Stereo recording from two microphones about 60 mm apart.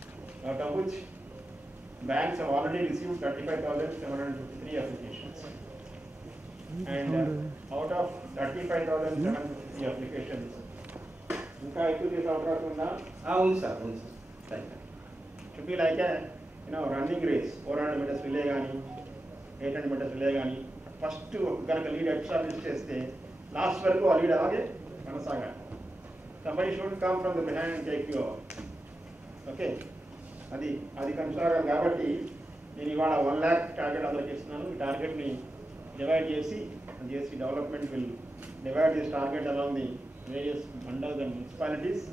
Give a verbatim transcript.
out of which banks have already received thirty-five thousand seven hundred fifty-three applications. And uh, out of thirty-five thousand seven hundred fifty applications, ఇంకా ఎక్కువ చేసే అవకాశం ఉందా? అవును sir, అవును sir. Should be like a you know running race, four hundred meters relay కానీ eight hundred meters relay కానీ first కనుక లీడ్ ఎస్టాబ్లిష్ చేస్తే లాస్ట్ వరకు ఆ లీడ్ అలాగే కొనసాగాలి. Somebody should come from the behind and take you over. Okay, అది అది కొనసాగాలి. కాబట్టి నేను ఇవాళ వన్ ల్యాక్ టార్గెట్ అందరికి ఇస్తున్నాను. ఈ టార్గెట్ని డివైడ్ చేసి చేసి development will divide this target along the various mandals and municipalities.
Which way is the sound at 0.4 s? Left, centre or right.
Centre.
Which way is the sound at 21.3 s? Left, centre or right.
Centre.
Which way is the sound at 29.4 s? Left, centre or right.
Centre.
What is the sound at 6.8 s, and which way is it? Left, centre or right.
A man's voice, centre.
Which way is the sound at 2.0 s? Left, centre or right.
Centre.